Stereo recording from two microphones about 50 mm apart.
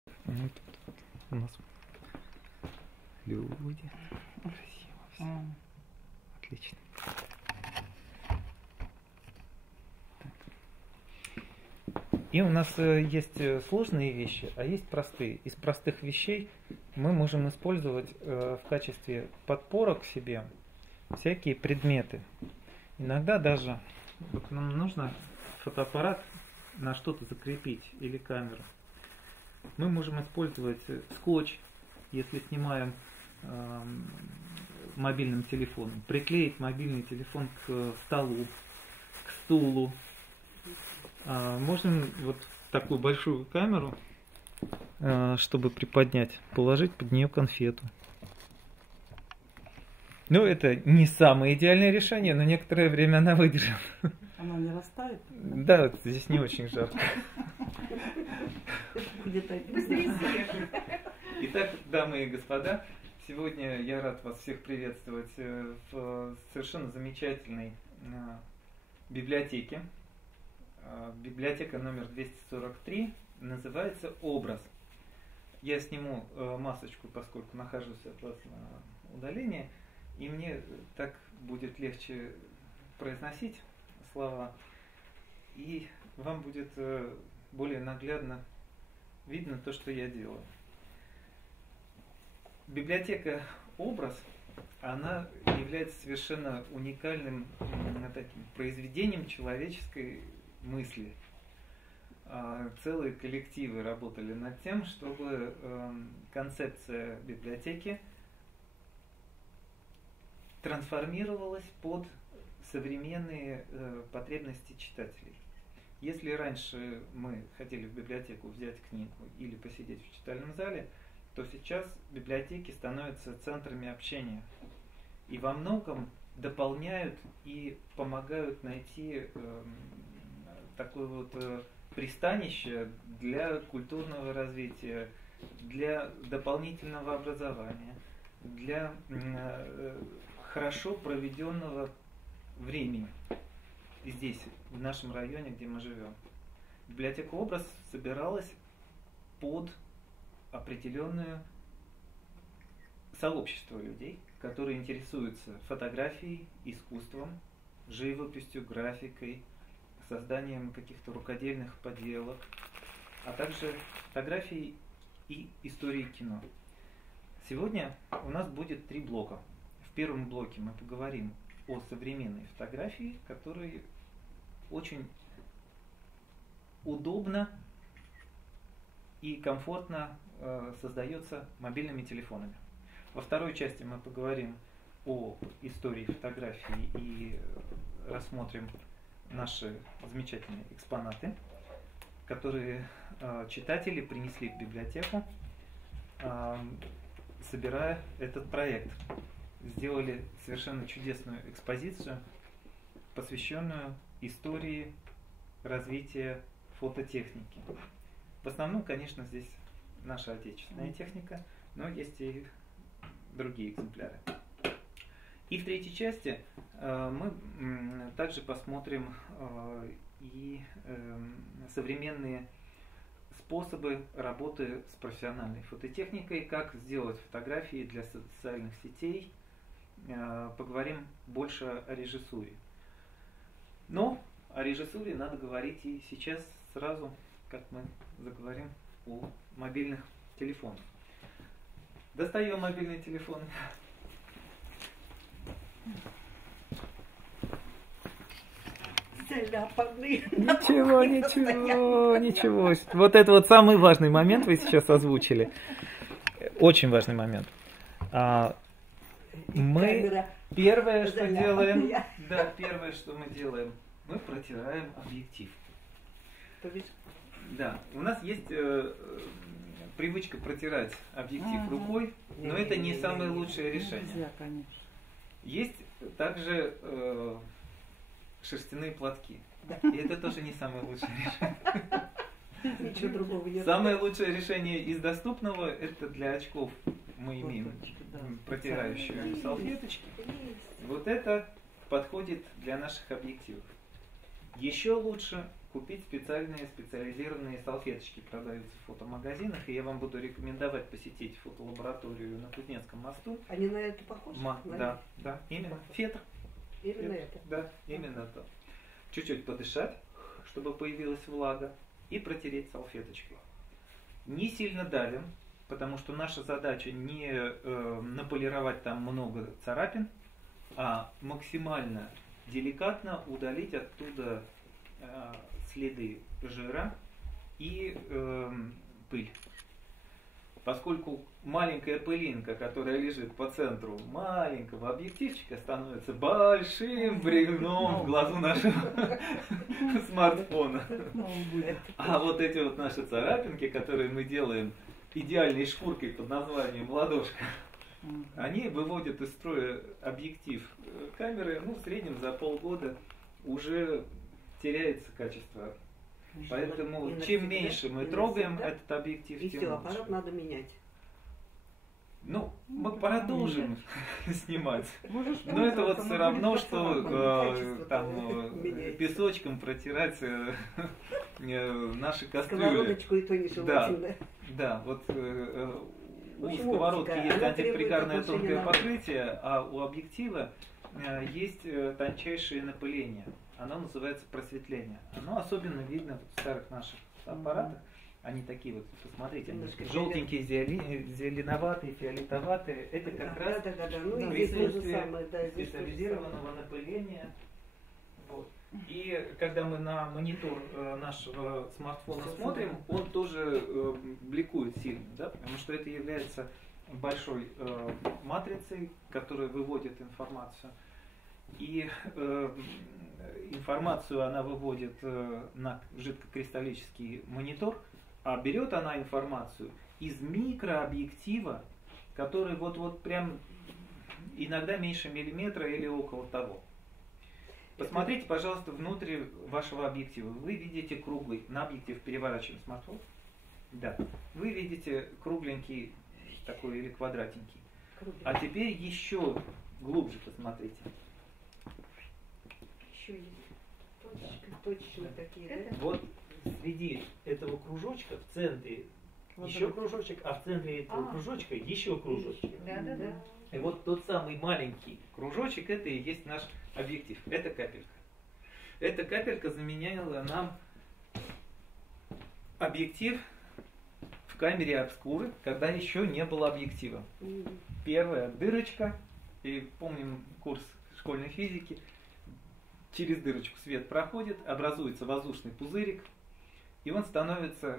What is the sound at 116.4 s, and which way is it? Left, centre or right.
Speech, centre.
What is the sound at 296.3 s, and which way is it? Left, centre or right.
Speech, centre.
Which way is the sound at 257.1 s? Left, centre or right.
Right.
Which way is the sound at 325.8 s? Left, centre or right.
Right.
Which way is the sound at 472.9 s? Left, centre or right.
Right.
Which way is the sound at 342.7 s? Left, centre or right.
Right.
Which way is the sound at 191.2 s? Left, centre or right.
Centre.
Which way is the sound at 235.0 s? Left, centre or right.
Centre.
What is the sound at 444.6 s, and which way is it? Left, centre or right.
Speech, left.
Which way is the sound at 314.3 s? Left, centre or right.
Centre.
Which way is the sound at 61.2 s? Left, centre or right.
Left.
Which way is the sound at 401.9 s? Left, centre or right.
Left.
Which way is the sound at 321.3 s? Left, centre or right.
Centre.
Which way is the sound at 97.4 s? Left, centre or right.
Left.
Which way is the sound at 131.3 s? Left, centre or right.
Right.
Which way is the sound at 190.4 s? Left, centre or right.
Centre.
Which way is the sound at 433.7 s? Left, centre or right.
Left.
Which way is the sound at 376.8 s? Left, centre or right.
Left.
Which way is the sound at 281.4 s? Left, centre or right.
Left.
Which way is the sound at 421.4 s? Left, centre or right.
Centre.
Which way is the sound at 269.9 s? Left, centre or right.
Centre.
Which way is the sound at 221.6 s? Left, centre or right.
Right.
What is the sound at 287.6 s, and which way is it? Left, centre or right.
Speech, left.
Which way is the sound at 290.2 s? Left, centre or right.
Left.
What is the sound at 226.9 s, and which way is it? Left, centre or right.
Speech, right.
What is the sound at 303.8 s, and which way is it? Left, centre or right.
Speech, left.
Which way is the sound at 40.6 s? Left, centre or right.
Left.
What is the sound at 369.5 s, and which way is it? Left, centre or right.
Speech, centre.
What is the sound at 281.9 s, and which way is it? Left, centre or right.
Speech, left.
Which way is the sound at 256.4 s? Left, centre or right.
Right.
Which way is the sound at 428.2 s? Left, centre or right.
Right.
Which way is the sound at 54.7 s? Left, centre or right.
Left.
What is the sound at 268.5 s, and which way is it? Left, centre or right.
Speech, centre.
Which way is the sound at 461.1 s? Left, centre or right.
Left.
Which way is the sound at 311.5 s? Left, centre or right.
Centre.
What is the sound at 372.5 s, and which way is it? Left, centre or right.
Speech, left.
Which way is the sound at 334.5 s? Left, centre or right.
Centre.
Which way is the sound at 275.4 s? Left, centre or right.
Right.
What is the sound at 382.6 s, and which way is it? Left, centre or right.
Speech, centre.